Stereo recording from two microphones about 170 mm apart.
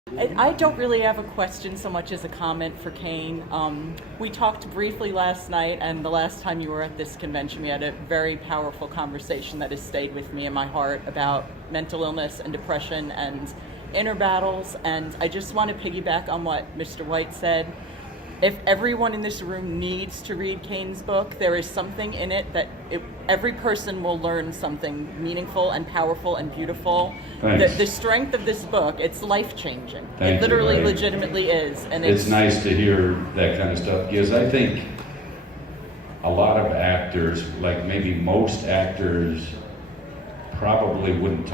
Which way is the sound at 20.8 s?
30° right (ahead or behind).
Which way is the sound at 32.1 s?
50° right (ahead or behind).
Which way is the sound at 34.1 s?
50° right (ahead or behind).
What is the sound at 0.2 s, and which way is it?
Speech, 30° right (ahead or behind).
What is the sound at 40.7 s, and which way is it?
A man's voice, 55° right (ahead or behind).